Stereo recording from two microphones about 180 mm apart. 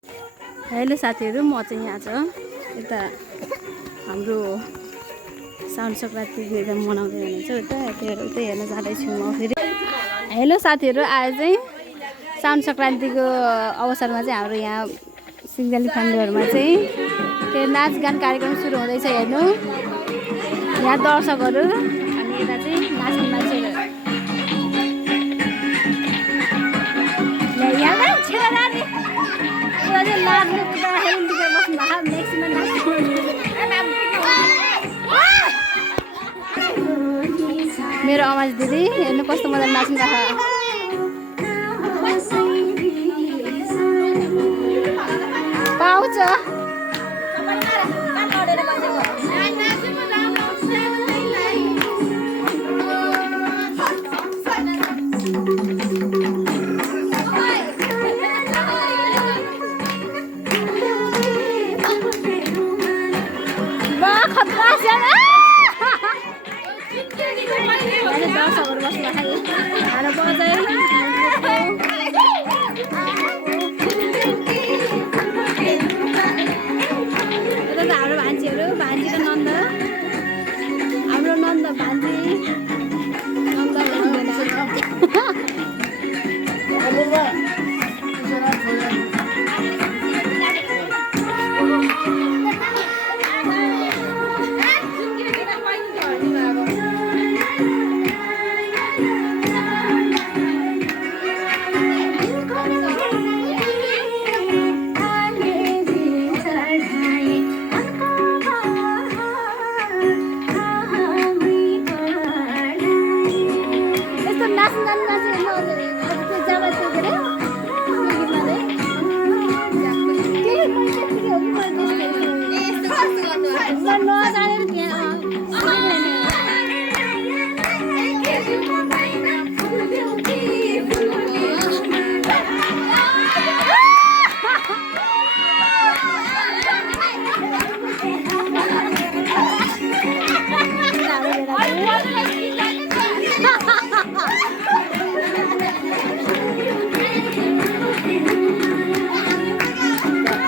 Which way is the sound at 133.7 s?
10° right (ahead or behind).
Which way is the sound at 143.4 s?
25° right (ahead or behind).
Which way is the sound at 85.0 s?
25° right (ahead or behind).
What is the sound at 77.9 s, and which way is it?
Music, 35° right (ahead or behind).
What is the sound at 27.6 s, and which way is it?
Music, 10° right (ahead or behind).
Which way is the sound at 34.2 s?
10° left (ahead or behind).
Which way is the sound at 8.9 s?
5° right (ahead or behind).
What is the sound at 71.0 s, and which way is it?
Run, 15° right (ahead or behind).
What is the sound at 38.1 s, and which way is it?
A woman's voice, centre (ahead or behind).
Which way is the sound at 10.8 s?
5° right (ahead or behind).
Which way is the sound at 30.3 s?
5° right (ahead or behind).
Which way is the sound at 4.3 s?
25° right (ahead or behind).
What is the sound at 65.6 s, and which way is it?
Run, 15° right (ahead or behind).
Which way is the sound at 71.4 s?
Centre (ahead or behind).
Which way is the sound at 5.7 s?
25° right (ahead or behind).